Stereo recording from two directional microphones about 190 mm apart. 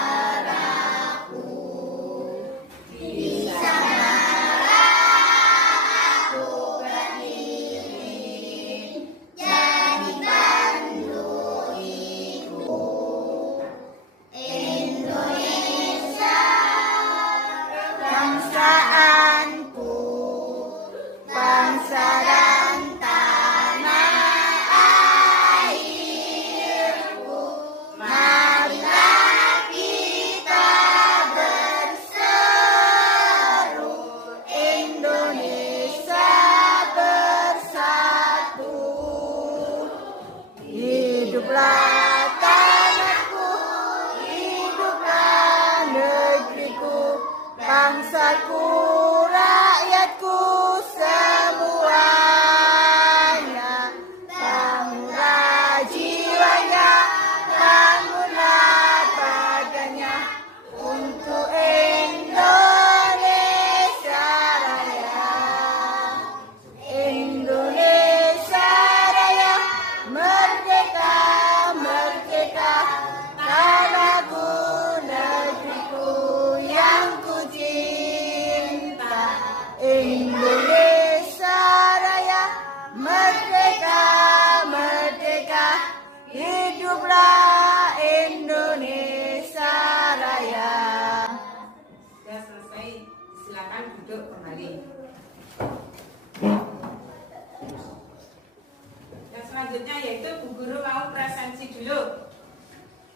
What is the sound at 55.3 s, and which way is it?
Child singing, 15° right (ahead or behind).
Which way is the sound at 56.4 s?
15° right (ahead or behind).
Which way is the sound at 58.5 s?
15° right (ahead or behind).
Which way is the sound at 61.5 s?
15° right (ahead or behind).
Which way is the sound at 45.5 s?
20° right (ahead or behind).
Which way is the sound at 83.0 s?
15° right (ahead or behind).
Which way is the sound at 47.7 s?
15° right (ahead or behind).